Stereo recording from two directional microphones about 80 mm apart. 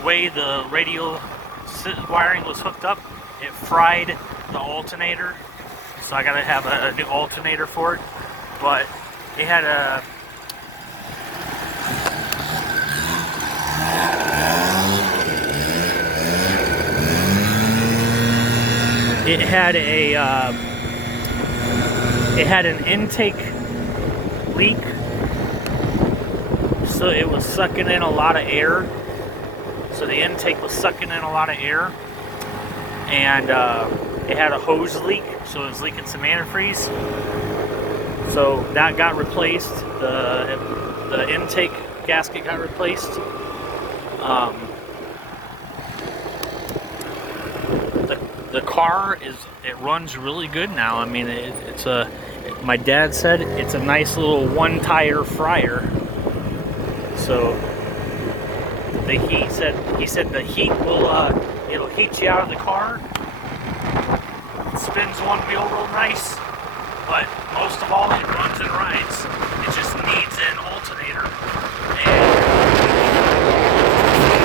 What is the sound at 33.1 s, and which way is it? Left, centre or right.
Speech, centre.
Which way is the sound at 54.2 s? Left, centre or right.
Centre.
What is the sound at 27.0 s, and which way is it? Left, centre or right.
Speech, centre.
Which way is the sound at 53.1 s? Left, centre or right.
Left.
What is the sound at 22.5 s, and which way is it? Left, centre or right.
Speech, centre.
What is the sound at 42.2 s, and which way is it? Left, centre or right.
Speech, centre.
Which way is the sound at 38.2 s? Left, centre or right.
Left.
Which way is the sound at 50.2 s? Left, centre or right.
Centre.